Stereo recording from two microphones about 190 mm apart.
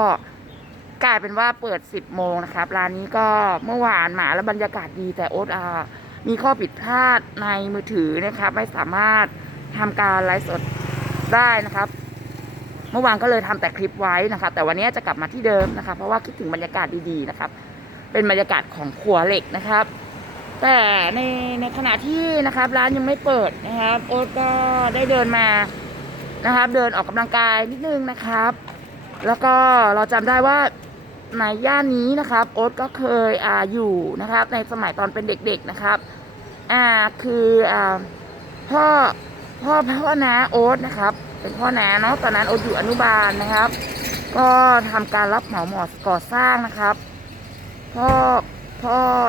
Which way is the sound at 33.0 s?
20° right (ahead or behind).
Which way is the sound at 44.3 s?
20° right (ahead or behind).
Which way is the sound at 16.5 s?
15° right (ahead or behind).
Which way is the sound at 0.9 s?
20° right (ahead or behind).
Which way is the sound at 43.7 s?
55° right (ahead or behind).